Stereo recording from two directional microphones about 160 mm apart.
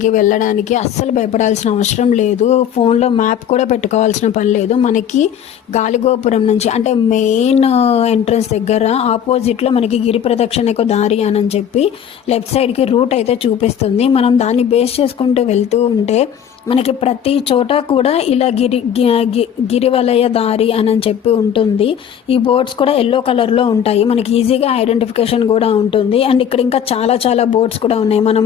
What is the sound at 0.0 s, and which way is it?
Speech, 55° left (ahead or behind).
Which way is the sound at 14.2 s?
40° left (ahead or behind).